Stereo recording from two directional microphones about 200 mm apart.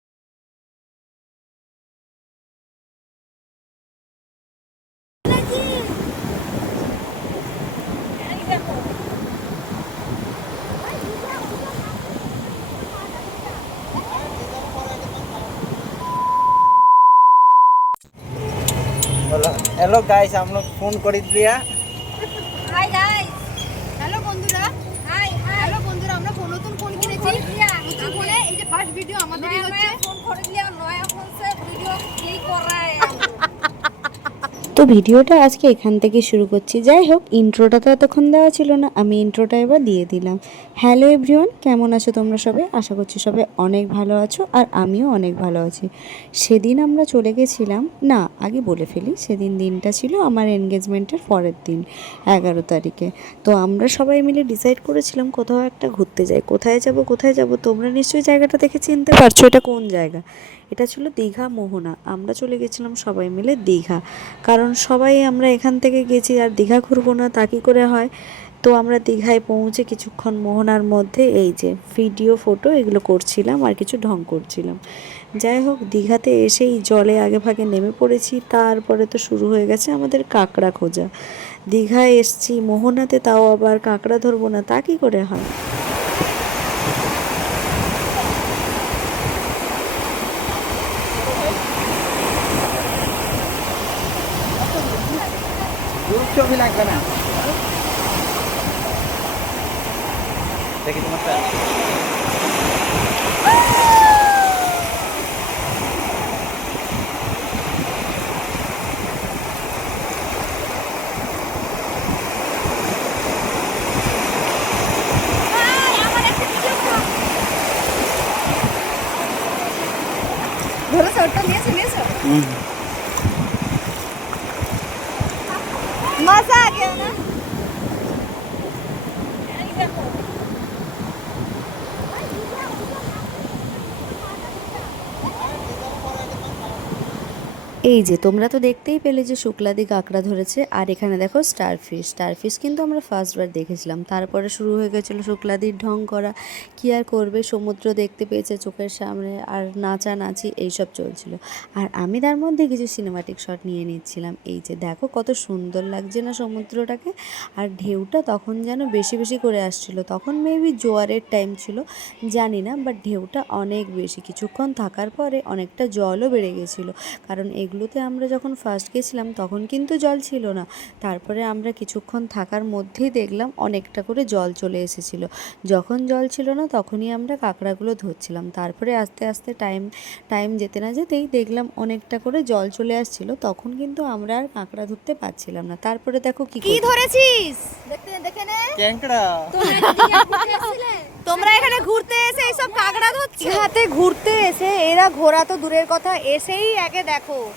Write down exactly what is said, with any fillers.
Hello guys, हम लोग phone कर दिया। हाय गाइस, हेलो বন্ধুরা, হাই হ্যালো বন্ধুরা, আমরা ফোন নতুন ফোন কিনেছি। নতুন ফোনে এই যে ফার্স্ট ভিডিও আমাদেরই হচ্ছে। ফোন করে দিলাম, নয়া ফোন সে ভিডিও কি করায়। তো ভিডিওটা আজকে এখান থেকে শুরু করছি। যাই হোক, ইন্ট্রোটা তো এতক্ষণ দেওয়া ছিল না, আমি ইন্ট্রোটা এবার দিয়ে দিলাম। হ্যালো এভরিওয়ান, কেমন আছো তোমরা সবাই? আশা করছি সবাই অনেক ভালো আছো, আর আমিও অনেক ভালো আছি। সেদিন আমরা চলে গেছিলাম, না আগে বলে ফেলি, সেদিন দিনটা ছিল আমার এনগেজমেন্টের পরের দিন, এগারো তারিখে। তো আমরা সবাই মিলে ডিসাইড করেছিলাম কোথাও একটা ঘুরতে যাই। কোথায় যাব কোথায় যাব তোমরা নিশ্চয়ই জায়গাটা দেখে চিনতে পারছো এটা কোন জায়গা। এটা ছিল দীঘা মোহনা। আমরা চলে গেছিলাম সবাই মিলে দীঘা, কারণ সবাই আমরা এখান থেকে গেছি আর দীঘা ঘুরবো না তা কী করে হয়। তো আমরা দীঘায় পৌঁছে কিছুক্ষণ মোহনার মধ্যে এই যে ভিডিও ফটো এগুলো করছিলাম আর কিছু ঢং করছিলাম। যাই হোক, দীঘাতে এসেই জলে আগে ভাগে নেমে পড়েছি। তারপরে তো শুরু হয়ে গেছে আমাদের কাঁকড়া খোঁজা। দীঘায় এসছি, মোহনাতে তাও আবার কাঁকড়া ধরবো না তা কী করে হয়। ছবি লাগবে না দেখি তোমার ধরেছো ওটা নিয়েছো নিয়েছো मजा आ गया ना। এই যে তোমরা তো দেখতেই পেলে যে শুক্লাদি কাঁকড়া ধরেছে, আর এখানে দেখো স্টারফিশ। স্টারফিশ কিন্তু আমরা ফার্স্টবার দেখেছিলাম। তারপরে শুরু হয়ে গেছিলো শুক্লাদির ঢং করা। কী আর করবে, সমুদ্র দেখতে পেয়েছে চোখের সামনে, আর নাচানাচি এইসব চলছিল। আর আমি তার মধ্যে কিছু সিনেমাটিক শট নিয়ে নিচ্ছিলাম। এই যে দেখো কত সুন্দর লাগছে না সমুদ্রটাকে। আর ঢেউটা তখন যেন বেশি বেশি করে আসছিল। তখন মেবি জোয়ারের টাইম ছিল, জানি না, বাট ঢেউটা অনেক বেশি। কিছুক্ষণ থাকার পরে অনেকটা জলও বেড়ে গেছিলো, কারণ এগুলোতে আমরা যখন ফার্স্ট গেছিলাম তখন কিন্তু জল ছিল না। তারপরে আমরা কিছুক্ষণ থাকার মধ্যেই দেখলাম অনেকটা করে জল চলে এসেছিলো। যখন জল ছিল না তখনই আমরা কাঁকড়াগুলো ধরছিলাম। তারপরে আস্তে আস্তে টাইম টাইম যেতে না যেতেই দেখলাম অনেকটা করে জল চলে আসছিলো। তখন কিন্তু আমরা আর কাঁকড়া ধরতে পারছিলাম না। তারপরে দেখো কি কি ধরেছিস, দেখতে দেখে নে কাঁকড়া। তোমরা এখানে ঘুরতে এসে এইসব কাঁকড়া ধরছো। হাতে ঘুরতে এসে এরা ঘোরা তো দূরের কথা, এসেই আগে দেখো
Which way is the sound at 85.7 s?
5° left (ahead or behind).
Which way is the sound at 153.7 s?
35° right (ahead or behind).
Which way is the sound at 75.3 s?
35° right (ahead or behind).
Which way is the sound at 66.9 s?
55° right (ahead or behind).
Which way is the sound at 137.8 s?
45° right (ahead or behind).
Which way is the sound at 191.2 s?
Centre (ahead or behind).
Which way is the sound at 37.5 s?
50° right (ahead or behind).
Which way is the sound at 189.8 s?
5° right (ahead or behind).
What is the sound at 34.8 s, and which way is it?
Speech, 35° right (ahead or behind).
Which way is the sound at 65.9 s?
35° right (ahead or behind).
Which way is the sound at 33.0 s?
5° right (ahead or behind).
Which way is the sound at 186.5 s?
Centre (ahead or behind).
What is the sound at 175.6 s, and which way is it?
A woman's voice, 40° right (ahead or behind).